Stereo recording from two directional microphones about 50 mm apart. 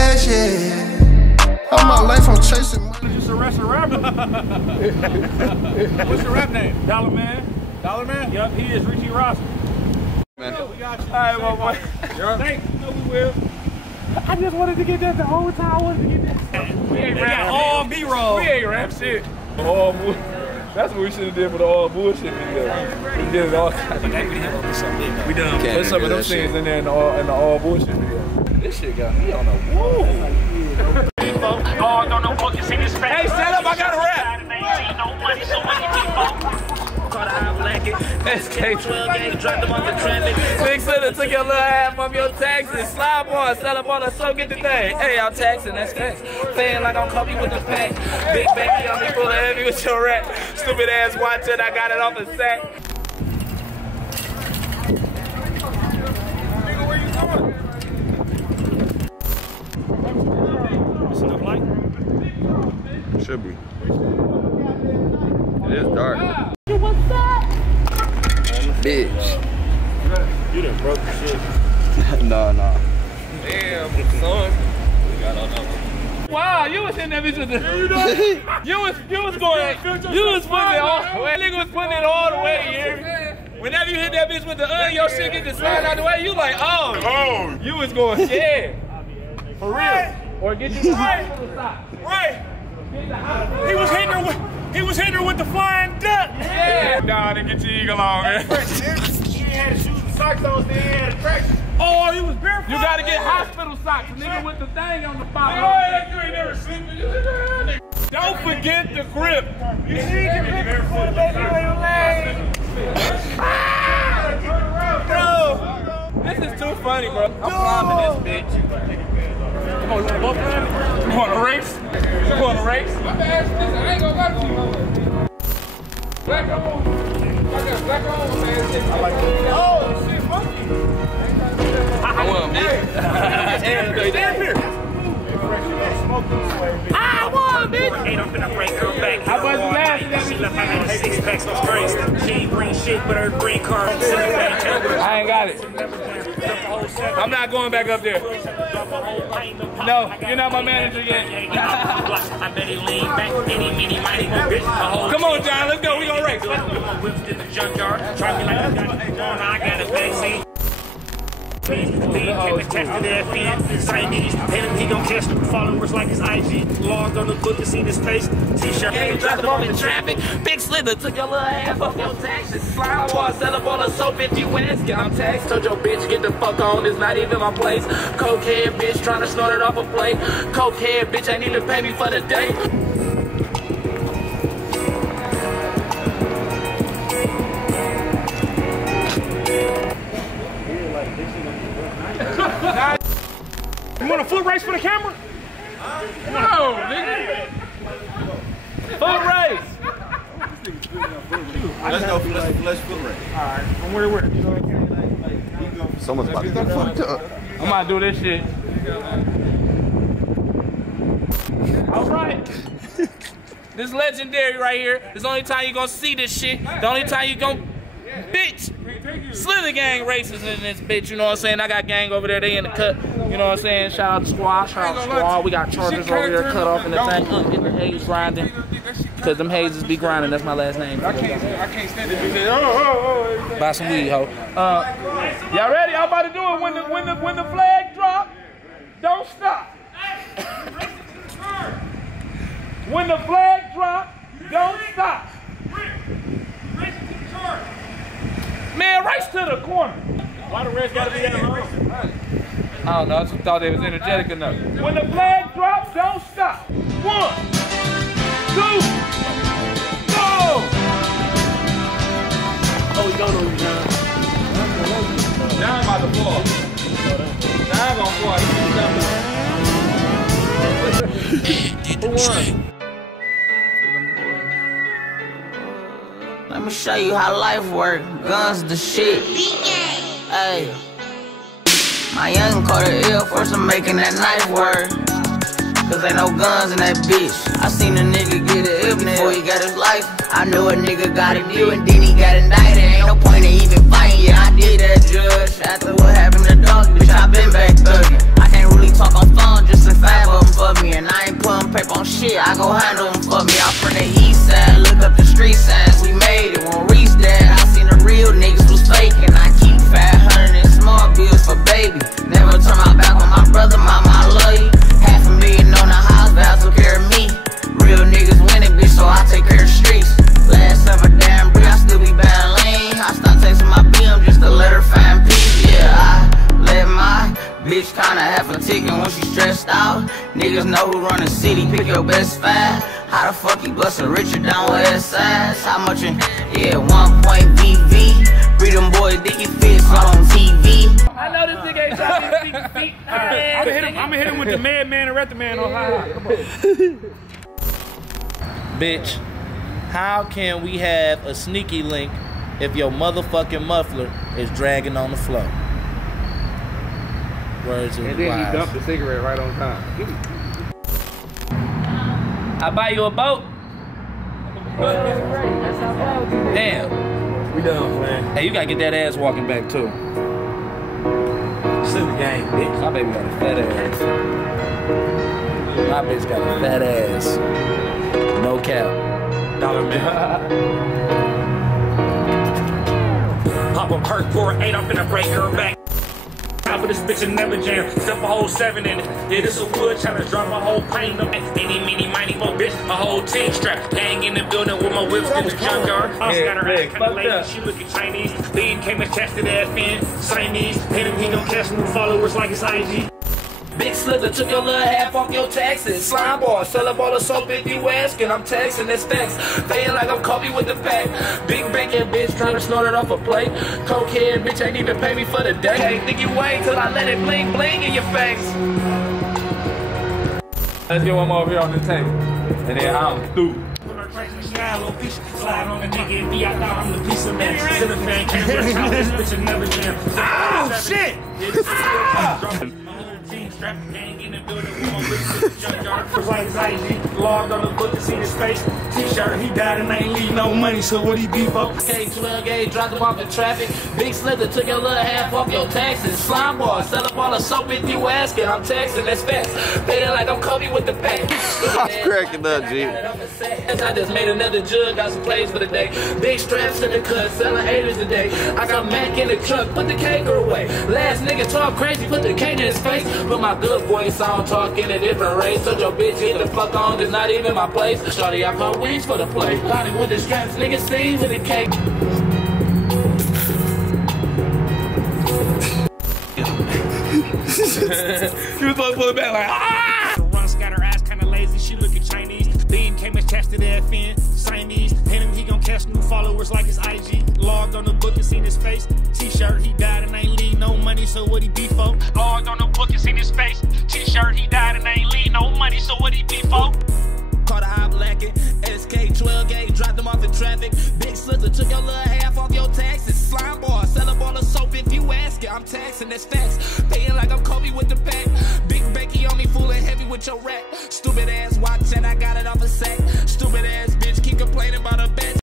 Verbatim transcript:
shit. All my life I'm chasing money. Just arrest a rapper. What's your rap name? Dollar Man. Dollar Man? Yup, he is Richie Roscoe. Man. Yo, we got you. All right, my boy. Thanks. You know we will. I just wanted to get that the whole time. I wanted to get that. We ain't rap all B-roll. We ain't rap shit. All That's what we should have did for the all bullshit video. We did it all. We done put some of those things in there in the all, in the all bullshit video. This shit got me on a woo. Hey, shut up! I got a rap. That's crazy. Big Sitter took your little half from your taxes. Slide on, sell up on us, so get the thing. Hey, I'm taxing, that's tax. Paying like I'm coming with the pack. Big baby on me full of heavy with your rap. Stupid ass watch it, I got it off the sack. Nigga, where you going? Is enough light? Should be. It is dark. What's up? Bitch. You done broke the shit. No, no. Damn, son. We got all that. Wow, you was in that bitch with the. you was you was going. You was putting it all the way. Nigga was putting it all the way here. Whenever you hit that bitch with the uh, your shit get to slide out the way. You like, oh, oh. You was going, yeah. For real. Right. Or get you right. Right. He was hitting her with. He was hitting her with the flying duck. Yeah. Nah, they get your eagle on, man. He had shoes and socks on, then he had a traction. Oh, he was barefoot. You gotta get hospital socks, nigga, with the thing on the bottom. Oh, you ain't never seen me. Don't forget the grip. You need your barefoot, baby, on your leg. Bro, this is too funny, bro. I'm climbing this bitch. Come on, you wanna both climb it? You wanna race? You wanna race? My bad, I ain't gonna lie to you. Black on. I got black on, man. I like that. Oh, shit, monkey. I want him, bitch. Stand here. I want him, bitch. Ain't up in the break her back. I wasn't laughing at me. She left my six packs on strings. She ain't bring shit but her green card. I ain't got it. I'm not going back up there. No, you're not my manager yet. Come on, John, let's go. We gonna race. Uh-oh. He gon' catch the followers like his I G. Logged on the book to see this face. T-shirt. Yeah, dropped them off in traffic. Big Slither took your little half off your taxes. Slide wall, sell up all the soap if you wins. Get on tax. Told your bitch, get the fuck on. It's not even my place. Cokehead bitch trying to snort it off a plate. Cokehead bitch, I need to pay me for the day. You want a foot race for the camera? No, nigga. Foot race. Let's go. Let's, let's foot race. All right. From where? Where? Someone's about to get fucked up. I'm about to do this shit. All right. This legendary right here. This is the only time you gonna see this shit. The only time you gonna, bitch. Slither gang races in this bitch, you know what I'm saying? I got gang over there, they in the cut, you know what I'm saying? Shout out to Squad, shout out to Squad. We got chargers over there cut off in the tank, uh, getting the Hayes grinding. Cause them Hayes be grinding, that's my last name. I can't, I can't stand it. Oh, oh, oh. Buy some weed, ho. Uh, y'all ready? I'm about to do it when the, when the, when the flag drop. Don't stop. When the flag drop, don't stop. Man, race to the corner. Why the rest gotta be that long? I don't know, I just thought they was energetic enough. When the flag drops, don't stop. One, two, go! Oh, you don't know you John. Now I'm about to fall. Now I'm gonna fall. Who won? Let me show you how life work. Guns the shit. Hey, my young caught a ill first. I'm making that knife work. Cause ain't no guns in that bitch. I seen a nigga get a ill before he got his life. I knew a nigga got a deal and then he got indicted. Ain't no point in even fighting. Yeah, I did that, judge. After what happened to dog, bitch, I been back thuggin'. I can't really talk on phone, just in five of them for me. And I ain't putting paper on shit, I go handle them for me. I'm from the east side, look up the street signs. We made it, won't reach that. I seen the real niggas was faking. I keep five hundred in small bills for baby. Never turn my back on my brother, mama, I love you. Half a million on the house, vows took care of me. Real niggas winning, bitch, so I take care of the streets. Last summer, damn, bro, I still be buying lean. I stopped texting my B M just to let her find peace. Yeah, I let my bitch kinda have a ticket when she stressed out. Niggas know who run the city, pick your best five. How the fuck you bust a Richard down west side? How much in, yeah, one point V V. Breed them boys, Dickie Fits all on T V. I know this nigga ain't trying to speak feet. Alright, I'ma hit him, I'ma hit him with the Madman and Retherman on high. Come on. Bitch, how can we have a sneaky link if your motherfucking muffler is dragging on the floor? Words of and then wise. He dumped the cigarette right on time. I buy you a boat? Damn. We done, man. Hey, you gotta get that ass walking back too. It's in the game, bitch. My baby got a fat ass. My bitch got a fat ass. No cap. Dollar man. Pop a perk for an eight, I'm finna break her back. Top of this bitch and never jam. Step a whole seven in it. Yeah, this a wood trying to drop a whole plane up. Any, meeny, miny, mo bitch. A whole team strap. Gang in the building with my whips in the junkyard. I yeah, got her ass kind of lady. She looking Chinese. Lean came and tested ass in. Chinese. Hit him, he gon' catch new followers like it's I G. Big Slither took your little half off your taxes. Slime ball, sell up all the soap if you asking. I'm texting this facts, paying like I'm Kobe with the pack. Big bacon bitch trying to snort it off a plate. Cokehead bitch ain't even pay me for the day. Hey, think you wait till I let it bling bling in your face. Let's get one more over here on the table, and then I'm through. Slide on the nigga and be out there, I'm the piece of man. Cinnamon can't rush out this bitch and never jam. Oh shit! Strap gang in the building with my wrist in the junkyard. Was like I G, logged on the book to see his face. T-shirt, he died and ain't leave no money, so what he be for? K twelve gauge, dropped him off in traffic. Big Slither took your little half off your taxes. Slime ball, sell up all the soap if you asking. I'm texting, that's fast. Paying like I'm Kobe with the pack. I'm cracking up, G. I just made another jug, got some plays for the day. Big straps in the cut, selling haters today. I got Mac in the truck, put the cake away. Last nigga talk crazy, put the cane in his face. Put my good boy sound talking a different race. Told your bitch get the fuck on, it's not even my place. Shorty, I put wings for the play. Lonnie with the straps, nigga sing with the cake. She was supposed to pull it back like ah! Runs got her ass kinda lazy, she looking Chinese. Lean came and tested F N, Siamese. Hit him, he gon' catch new followers like his I G. Logged on the book and seen his face. T-shirt, he died and ain't leave no money, so what he be for? Logged on the book and seen his face. T-shirt, he died and ain't leave no money, so what he be for? Caught a high blacking, S K twelve gauge, dropped him off in traffic. Big Slither took your little half off your taxes. Slime ball, sell up all the soap if you ask it. I'm taxing, that's facts. Paying like I'm Kobe with the pack. Big Becky on me, fooling heavy with your rap. Stupid ass watch and I got it off a sack. Stupid ass bitch keep complaining about a bet.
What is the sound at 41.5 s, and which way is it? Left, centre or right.
Speech, centre.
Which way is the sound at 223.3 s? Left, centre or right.
Right.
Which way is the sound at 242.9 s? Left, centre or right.
Centre.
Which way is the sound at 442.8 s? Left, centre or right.
Right.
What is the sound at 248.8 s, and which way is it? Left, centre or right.
Speech, centre.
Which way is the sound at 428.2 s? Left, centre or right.
Centre.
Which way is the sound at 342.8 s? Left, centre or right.
Left.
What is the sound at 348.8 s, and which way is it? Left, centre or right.
Music, centre.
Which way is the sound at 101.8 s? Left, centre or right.
Left.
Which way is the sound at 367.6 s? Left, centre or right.
Right.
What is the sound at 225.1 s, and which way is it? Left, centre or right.
A man's voice, centre.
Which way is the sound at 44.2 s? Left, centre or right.
Centre.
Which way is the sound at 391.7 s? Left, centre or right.
Centre.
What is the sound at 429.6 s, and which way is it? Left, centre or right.
Speech, centre.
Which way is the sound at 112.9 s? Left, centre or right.
Centre.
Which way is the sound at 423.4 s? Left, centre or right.
Centre.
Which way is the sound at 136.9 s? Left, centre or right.
Centre.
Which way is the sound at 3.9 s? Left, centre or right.
Centre.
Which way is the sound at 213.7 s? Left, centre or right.
Centre.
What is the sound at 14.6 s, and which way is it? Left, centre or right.
Speech, left.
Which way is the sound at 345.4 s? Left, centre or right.
Centre.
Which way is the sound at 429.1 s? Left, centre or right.
Right.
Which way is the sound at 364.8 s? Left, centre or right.
Right.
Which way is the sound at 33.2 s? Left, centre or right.
Centre.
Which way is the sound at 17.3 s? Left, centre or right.
Centre.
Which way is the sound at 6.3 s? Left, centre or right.
Centre.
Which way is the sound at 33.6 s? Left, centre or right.
Centre.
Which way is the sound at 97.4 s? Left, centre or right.
Centre.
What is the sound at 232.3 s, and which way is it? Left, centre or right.
Speech, left.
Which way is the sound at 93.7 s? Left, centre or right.
Centre.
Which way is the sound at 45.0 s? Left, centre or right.
Centre.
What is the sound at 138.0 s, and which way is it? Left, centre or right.
Speech, centre.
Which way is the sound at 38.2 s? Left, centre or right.
Centre.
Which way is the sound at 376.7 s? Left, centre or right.
Centre.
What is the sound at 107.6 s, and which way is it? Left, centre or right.
Speech, left.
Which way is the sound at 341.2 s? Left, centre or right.
Left.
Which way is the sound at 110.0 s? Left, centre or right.
Centre.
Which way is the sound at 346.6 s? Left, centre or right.
Centre.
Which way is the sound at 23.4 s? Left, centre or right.
Centre.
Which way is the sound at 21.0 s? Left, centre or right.
Right.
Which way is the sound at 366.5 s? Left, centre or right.
Centre.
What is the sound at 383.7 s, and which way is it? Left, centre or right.
Music, centre.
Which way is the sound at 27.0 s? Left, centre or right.
Centre.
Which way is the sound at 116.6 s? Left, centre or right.
Centre.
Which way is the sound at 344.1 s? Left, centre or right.
Right.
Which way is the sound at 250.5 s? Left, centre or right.
Left.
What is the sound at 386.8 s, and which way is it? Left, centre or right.
Music, centre.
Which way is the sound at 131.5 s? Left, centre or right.
Centre.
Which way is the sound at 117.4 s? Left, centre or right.
Centre.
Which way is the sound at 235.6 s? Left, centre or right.
Centre.